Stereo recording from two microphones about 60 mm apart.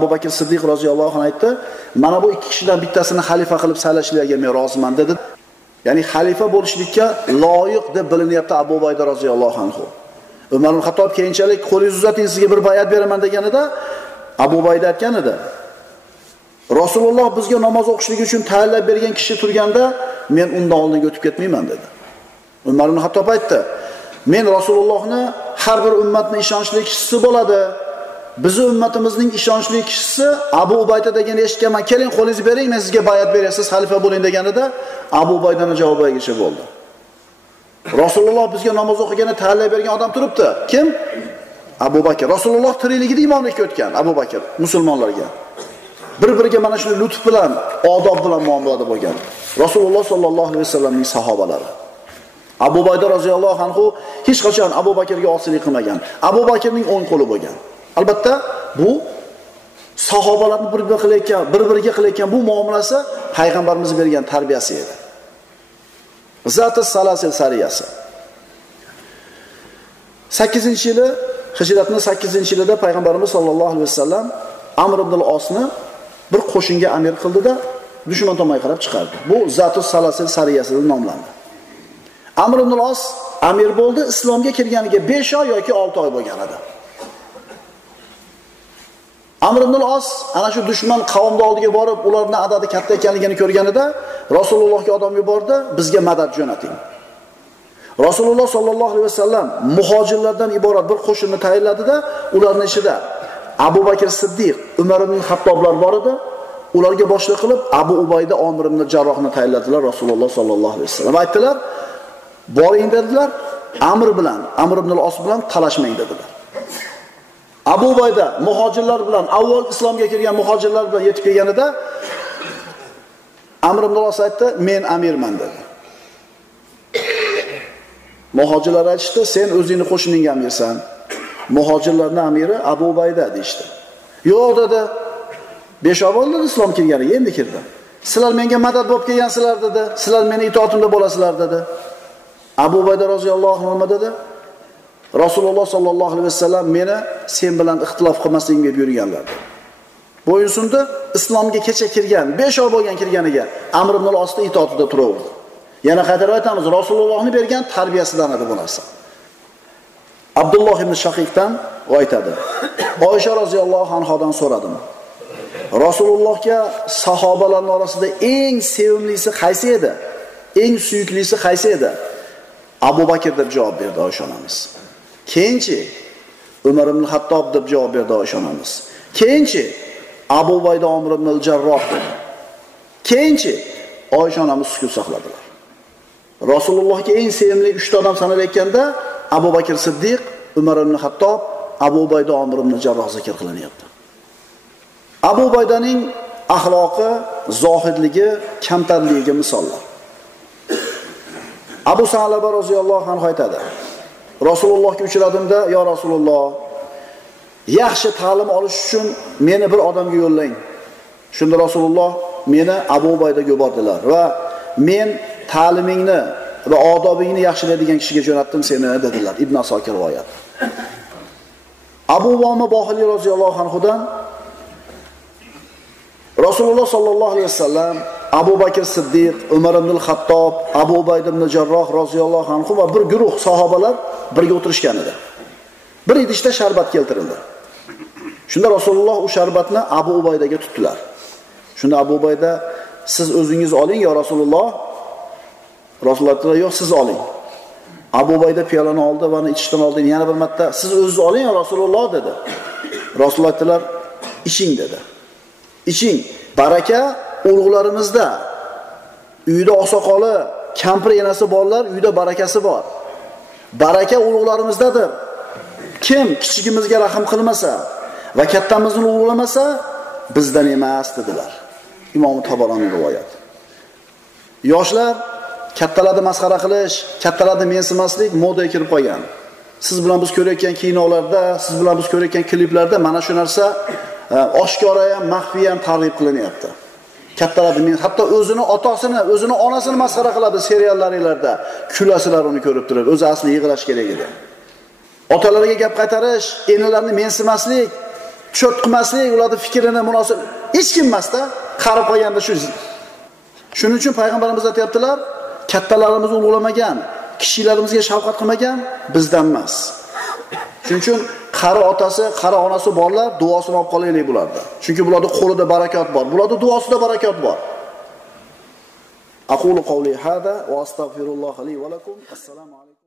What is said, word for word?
Abu Bakr Siddiq roziyallohu anhu aytdi, mana bu ikki kishidan bittasini xalifa qilib saylashlariga men roziman dedi. Ya'ni xalifa bo'lishlikka loyiq deb bilinyapti Abu Bayda roziyallohu anhu. Umar ibn Xattob keyinchalik qo'lingizni uzating sizga bir bayat beraman deganida Abu Bayda aytgan edi. Rasululloh bizga namoz o'qishlik uchun tayinlab bergan kishi turganda men undan oldinga o'tib ketmayman dedi. Umar ibn Xattob aytdi, men Rasulullohni har bir ummatning ishonchli kishisi bo'ladi. Bizi ummatimizning ishonchli kishisi Abu Ubayda degan eshitganman. Keling qo'lingizni bering, men sizga bayat berasiz, xalifa bo'ling deganida Abu Ubaydaning javobi o'yicha bo'ldi. Rasululloh bizga namoz o'qigani tayinlab bergan odam turibdi. Kim? Abu Bakr. Rasululloh tirikligida imomlikka o'tgan Abu Bakr musulmonlarga. Bir-biriga mana shuni lutf bilan, odob bilan muomalada bo'lgan. Rasululloh sollallohu alayhi vasallamning sahobalari. Abu Bayda roziyallohu anhu hech qachon Abu Bakrga osiylik qilmagan. Abu Bakrning o'ng qo'li bo'lgan. Albatta bu sahobalarning bir-biriga qilayotgan, bir-biriga qilayotgan bu muomalasi payg'ambarimiz bergan tarbiyasi edi. Zat-ı Salasil sariyasi. sakkizinchi yili, Hijratning sakkizinchi yilida payg'ambarimiz sollallohu alayhi vasallam Amr ibn al-Osni bir qo'shinga amir qildida, dushman tomonga qarab chiqardi. Bu Zat-ı Salasil sariyasi deb nomlandi. Amr ibn al-Os amir bo'ldi, islomga kirganiga besh oy yoki olti oy bo'lgan edi. Amr ibn al-Os ana shu dushman qavmning oldiga borib, ularning adadi katta ekanligini ko'rganida Rasulullohga odam yubordi, bizga madad jo'nating. Rasululloh sollallohu alayhi vasallam muhojirlardan iborat bir qo'shinni tayinladida, ularning ichida Abu Bakr Siddiq, Umar ibn Xattoblar bor edi. Ularga boshliq qilib Abu Ubayda Omir ibn Jarrohni tayinladilar Rasululloh sollallohu alayhi vasallam. Aytdilar, boring dedilar, Amr bilan, Amr ibn al-Os bilan talashmang dedilar. Abu Ubayda muhojirlar bilan, avval islomga kirgan muhojirlar bilan yetib kelganida Amr ibn al-Os aytdi, men amirman dedi. Muhojirlar aytishdi, sen o'zingni qo'shiningga amirsan. Muhojirlarning amiri Abu Ubayda deydi. Yo'q dedi. besh oy bo'ldi islom kirganiga, endi kirdim. Sizlar menga madad bo'lib kelgansizlar dedi. Sizlar meni itoatimda bo'lasizlar dedi. Abu Ubayda roziyallohu anhu dedi? Rasululloh sollallohu alayhi vasallam meni sen bilan ixtilof qilmasligimga buyurganlar. Bo'yinsundi, islomga kecha kirgan, besh oy bo'lgan kirganiga Amr ibn al-Osning itoatida turaverdi. Yana qaytarib aytamiz, Rasulullohning bergan tarbiyasidan edi bu narsa. Abdulloh ibn Shaqiqdan u aytadi. Oysha roziyallohu anhodan so'radim. Rasulullohga sahobalarning orasida eng sevimlisi qaysi edi? Eng suyuklisi qaysi edi? Abu Bakr deb javob berdi Oysha onamiz. Keyinchi Umar ibn Hattob deb javob berdi Oysha onamiz. Keyinchi Abu Ubayda Omir ibn al-Jarroh dedi. Keyinchi Oysha onamiz sukut saqladilar. Rasulullohga eng sevimli uch ta odam sanalayotganda Abu Bakr Siddiq, Umar ibn Hattob, Abu Ubayda Omir ibn al-Jarroh zikr qilinyapti. Abu Ubaydaning axloqi, zohidligi, kamtarligiga misollar. Abu Salaba roziyallohu anhu aytadi: Rasulullohga uchradimda, "Ya Rasululloh, yaxshi ta'lim olish uchun meni bir odamga yo'llang." Shunda Rasululloh meni Abu Ubaydaga yubordilar va men ta'limingni va odobingni yaxshilaydigan kishiga jo'natdim seni dedilar. Ibn Asokir rivoyat. Abu Umoma Bohili roziyallohu anhudan Rasululloh sallallohu alayhi vasallam Abu Bakr Siddiq, Umar ibn al-Hattob, Abu Ubayda ibn Jarroh roziyallohu anhu va bir guruh sahobalar birga o'tirishgan edi. Bir idishda sharbat keltirildi. Shunda Rasululloh u sharbatni Abu Ubaydaga tutdilar. Shunda Abu Ubayda, "Siz o'zingiz oling ya Rasululloh." Rasululloh aytdilar, "Yo'q, siz oling." Abu Ubayda piyolani oldi va uni ichishdan oldin yana bir marta, "Siz o'zingiz oling ya Rasululloh" dedi. Rasululloh aytdilar, "Iching" dedi. "Iching. Baraka urug'larimizda. Uyda oqsoqoli, kampir enasi borlar, uyda barakasi bor. Baraka urug'larimizdadir. Kim kichigimizga rahim qilmasa va kattamizni ulug'lamasa, bizdan emas" dedilar. Imom Tabaroniy rivoyat. Yoshlar kattalarni masxara qilish, kattalarni mensimaslik modaga kirib qolgan. Siz bilan biz ko'rayotgan kinolarda, siz bilan biz ko'rayotgan kliplarda mana shu narsa oshkora ham, maxfiy ham targ'ib qilinyapti. Kattalarni men hatto o'zini otasini, o'zini onasini masxara qiladi seriallaringlarda. Kulasizlar uni ko'rib turib, o'zi asli yig'lash kerak edi. Otalariga gap qaytarish, enalarni mensimaslik, cho'tqimaslik, ularning fikrini munosib hech kim emasda, qarib qolganda shu. Shuning uchun payg'ambarimiz aytibdilar, kattalarimizni ulug'lamagan, kishilarimizga shafqat qilmagan bizdan emas. Shuning uchun qari otasi, qari onasi borlar, duosini olib qolaylik bularda. Chunki bularda qo'lida barakot bor, bularda duosida barakot bor. Aqulu qawli hada va astagfirulloh li va lakum. Assalomu alaykum.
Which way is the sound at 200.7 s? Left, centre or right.
Right.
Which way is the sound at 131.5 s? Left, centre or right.
Centre.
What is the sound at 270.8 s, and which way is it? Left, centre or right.
A man's voice, centre.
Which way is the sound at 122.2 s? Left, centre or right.
Right.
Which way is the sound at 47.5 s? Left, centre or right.
Left.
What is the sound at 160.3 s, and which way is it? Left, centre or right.
A man's voice, centre.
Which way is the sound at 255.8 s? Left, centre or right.
Centre.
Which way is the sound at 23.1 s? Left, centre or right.
Centre.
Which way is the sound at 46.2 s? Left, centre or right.
Centre.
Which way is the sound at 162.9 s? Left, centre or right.
Centre.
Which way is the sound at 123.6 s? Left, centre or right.
Centre.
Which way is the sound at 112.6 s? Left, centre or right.
Centre.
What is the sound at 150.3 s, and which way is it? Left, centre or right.
A man's voice, centre.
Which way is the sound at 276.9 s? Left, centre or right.
Centre.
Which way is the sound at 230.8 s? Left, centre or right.
Centre.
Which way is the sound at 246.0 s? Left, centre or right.
Centre.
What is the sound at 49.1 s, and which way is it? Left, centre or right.
Speech, left.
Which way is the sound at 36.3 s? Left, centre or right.
Left.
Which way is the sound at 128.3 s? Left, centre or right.
Centre.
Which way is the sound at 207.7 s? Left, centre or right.
Centre.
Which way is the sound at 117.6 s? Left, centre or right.
Centre.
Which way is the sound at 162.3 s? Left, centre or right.
Left.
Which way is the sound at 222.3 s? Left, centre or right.
Centre.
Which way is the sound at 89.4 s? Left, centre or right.
Centre.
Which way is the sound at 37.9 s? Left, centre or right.
Centre.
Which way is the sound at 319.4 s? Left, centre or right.
Centre.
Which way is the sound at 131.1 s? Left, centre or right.
Left.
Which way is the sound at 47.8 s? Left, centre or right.
Centre.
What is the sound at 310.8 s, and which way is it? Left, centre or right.
A man's voice, centre.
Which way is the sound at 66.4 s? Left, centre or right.
Centre.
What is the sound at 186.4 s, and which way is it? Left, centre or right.
A man's voice, centre.